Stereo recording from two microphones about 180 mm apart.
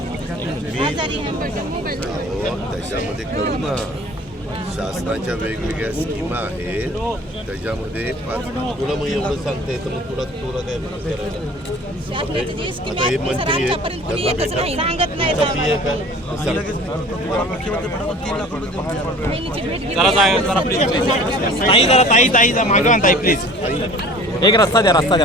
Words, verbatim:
मी त्याच्यामध्ये करू ना, शासनाच्या वेगवेगळ्या स्कीमा आहेत त्याच्यामध्ये पाच तुला मग एवढं सांगता येतं, मग तुला तुला काय करायला आता हे मंत्री ताई ताई ताई मागवा ताई प्लीज एक रस्ता द्या रस्ता द्या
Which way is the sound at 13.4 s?
30° right (ahead or behind).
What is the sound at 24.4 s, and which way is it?
Speech, 20° left (ahead or behind).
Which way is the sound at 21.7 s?
35° left (ahead or behind).